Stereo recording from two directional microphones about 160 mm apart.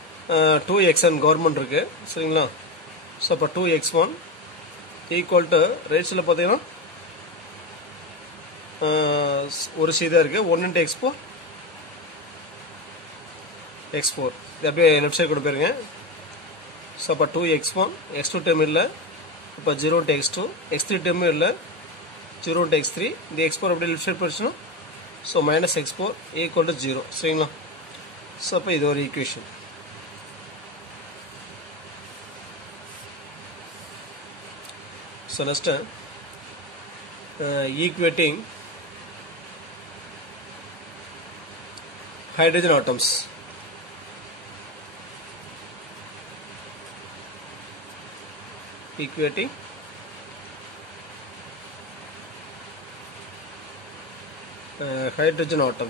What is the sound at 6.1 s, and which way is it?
Speech, 90° left.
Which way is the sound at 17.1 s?
90° left.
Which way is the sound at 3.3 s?
75° left (ahead or behind).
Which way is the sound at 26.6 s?
45° left (ahead or behind).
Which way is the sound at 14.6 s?
90° left.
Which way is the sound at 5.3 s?
75° left (ahead or behind).